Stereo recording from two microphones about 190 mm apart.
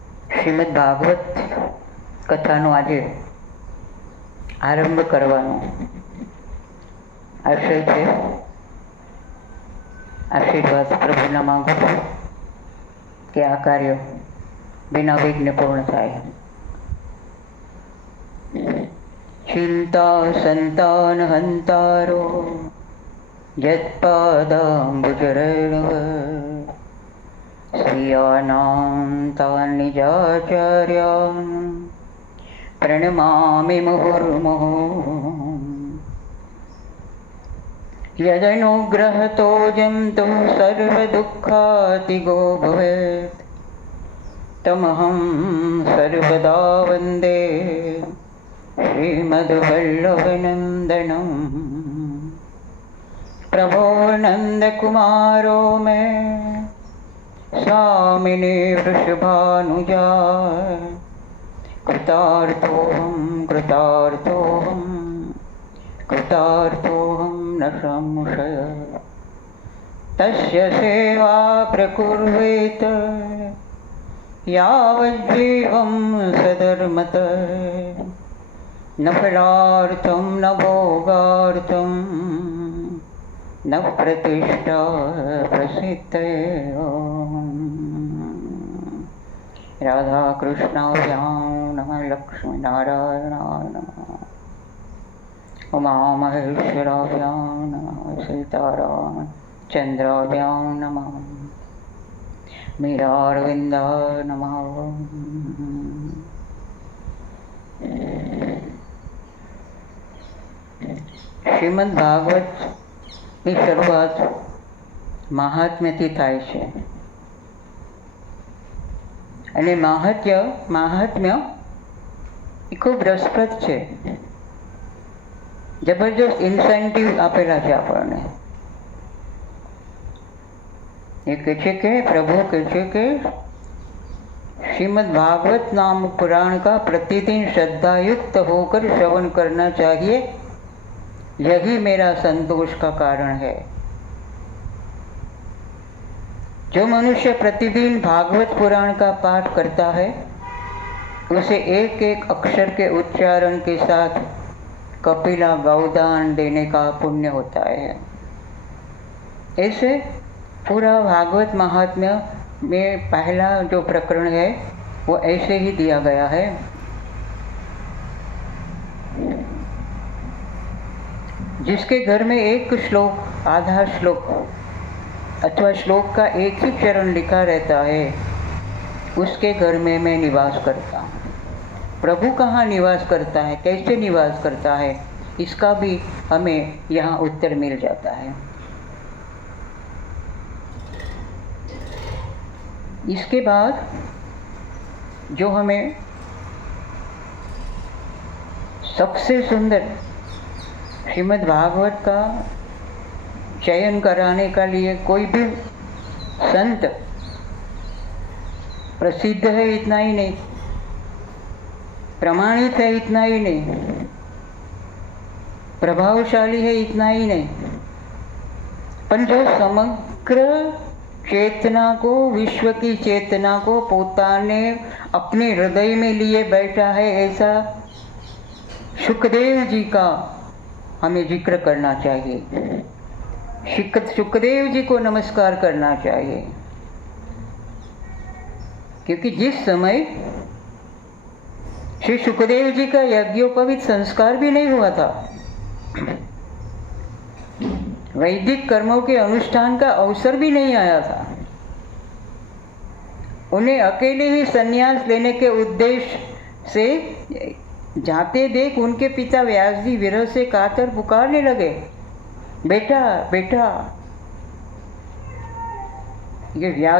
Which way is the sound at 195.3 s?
60° left (ahead or behind).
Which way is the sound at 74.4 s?
65° left (ahead or behind).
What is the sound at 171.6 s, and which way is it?
Speech, 60° left (ahead or behind).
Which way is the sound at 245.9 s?
65° left (ahead or behind).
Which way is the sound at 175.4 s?
60° left (ahead or behind).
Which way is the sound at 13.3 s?
60° left (ahead or behind).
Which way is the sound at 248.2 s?
60° left (ahead or behind).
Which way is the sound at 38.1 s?
60° left (ahead or behind).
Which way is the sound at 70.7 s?
65° left (ahead or behind).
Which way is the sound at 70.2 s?
70° left (ahead or behind).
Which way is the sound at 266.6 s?
65° left (ahead or behind).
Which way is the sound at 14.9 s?
60° left (ahead or behind).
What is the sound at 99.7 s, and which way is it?
Speech, 65° left (ahead or behind).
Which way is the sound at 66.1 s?
65° left (ahead or behind).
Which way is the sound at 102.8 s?
60° left (ahead or behind).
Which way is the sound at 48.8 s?
60° left (ahead or behind).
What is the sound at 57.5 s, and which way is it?
Speech, 65° left (ahead or behind).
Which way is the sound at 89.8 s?
65° left (ahead or behind).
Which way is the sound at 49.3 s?
60° left (ahead or behind).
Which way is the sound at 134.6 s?
60° left (ahead or behind).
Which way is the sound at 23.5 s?
60° left (ahead or behind).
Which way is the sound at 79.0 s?
60° left (ahead or behind).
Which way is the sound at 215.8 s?
65° left (ahead or behind).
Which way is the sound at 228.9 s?
60° left (ahead or behind).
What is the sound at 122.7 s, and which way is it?
Speech, 60° left (ahead or behind).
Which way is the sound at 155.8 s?
65° left (ahead or behind).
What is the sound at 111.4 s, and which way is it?
Speech, 60° left (ahead or behind).